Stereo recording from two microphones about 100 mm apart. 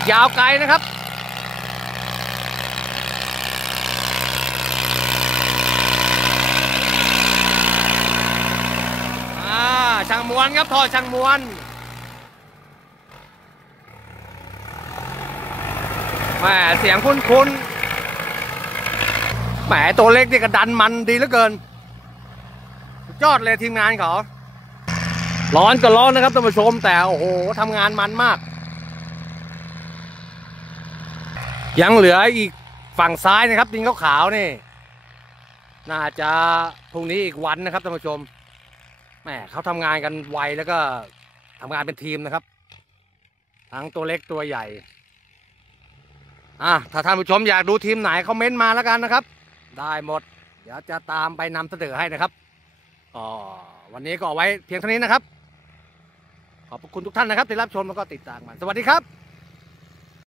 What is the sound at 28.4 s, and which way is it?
Vehicle, 20° left (ahead or behind).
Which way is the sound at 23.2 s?
Centre (ahead or behind).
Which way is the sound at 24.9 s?
5° left (ahead or behind).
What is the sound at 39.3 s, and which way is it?
Speech, 15° right (ahead or behind).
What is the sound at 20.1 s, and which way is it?
Speech, 5° right (ahead or behind).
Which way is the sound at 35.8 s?
5° right (ahead or behind).